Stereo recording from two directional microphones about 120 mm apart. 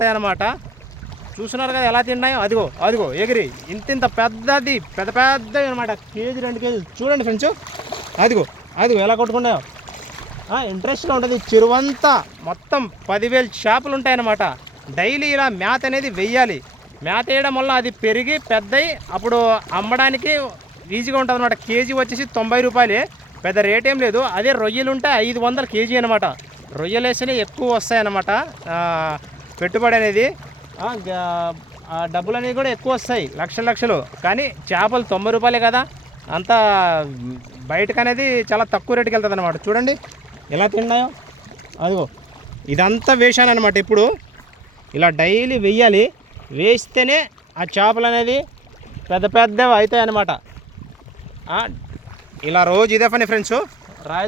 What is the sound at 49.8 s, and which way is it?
Speech, 40° right (ahead or behind).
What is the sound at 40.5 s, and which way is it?
Speech, 60° right (ahead or behind).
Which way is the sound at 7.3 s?
65° right (ahead or behind).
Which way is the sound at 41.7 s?
45° right (ahead or behind).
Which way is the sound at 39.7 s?
30° right (ahead or behind).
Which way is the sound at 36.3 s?
20° right (ahead or behind).